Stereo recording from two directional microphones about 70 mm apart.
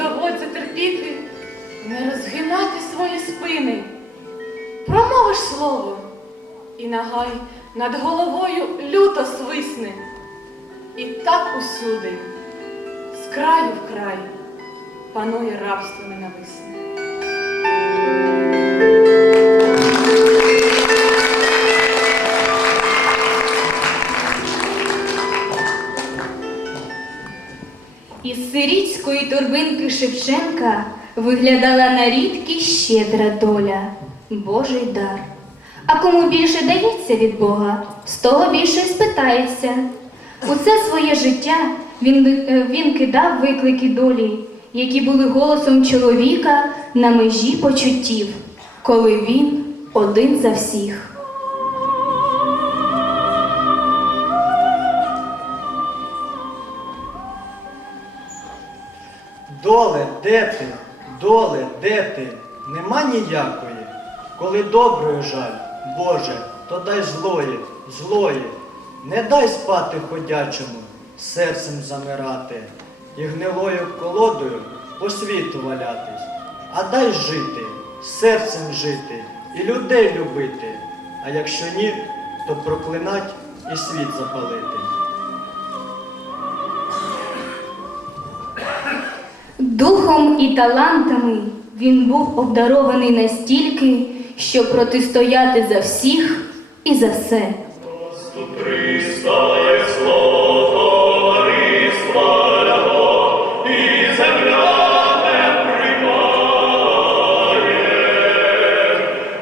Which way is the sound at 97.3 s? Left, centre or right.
Centre.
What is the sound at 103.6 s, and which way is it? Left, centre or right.
Music, centre.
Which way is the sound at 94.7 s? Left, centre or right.
Centre.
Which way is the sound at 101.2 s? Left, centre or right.
Centre.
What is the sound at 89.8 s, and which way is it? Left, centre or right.
A woman's voice, centre.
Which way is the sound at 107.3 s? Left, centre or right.
Centre.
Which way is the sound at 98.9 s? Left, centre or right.
Centre.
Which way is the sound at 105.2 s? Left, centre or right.
Centre.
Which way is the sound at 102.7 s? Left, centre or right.
Centre.